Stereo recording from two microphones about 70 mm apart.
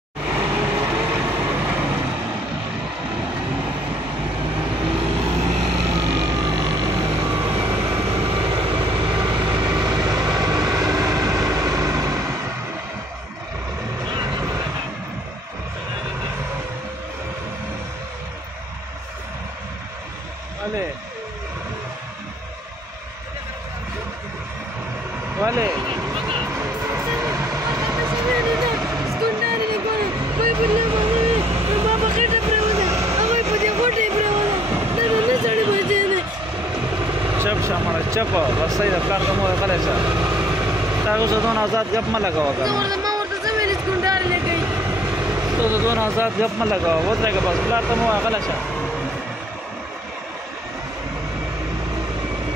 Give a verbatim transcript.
Wale. Wale. चप शामड़ा चप बस सही है प्लाट कमो करे सा ताको से दोन आजाद गप में लगा होगा तो मैं और तो सवेरे स्कूटर ले गई तो तो दोन आजाद गप में लगा वो तरह का बस प्लाट कमो करे सा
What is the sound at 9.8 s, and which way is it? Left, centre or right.
Vehicle, right.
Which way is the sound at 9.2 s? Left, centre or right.
Right.